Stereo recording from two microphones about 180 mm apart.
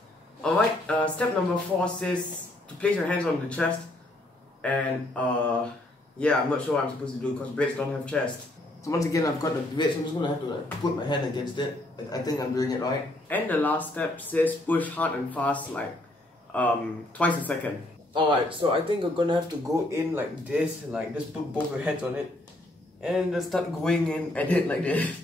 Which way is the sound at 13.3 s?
10° left (ahead or behind).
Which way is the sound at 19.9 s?
10° right (ahead or behind).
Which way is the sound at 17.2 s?
10° left (ahead or behind).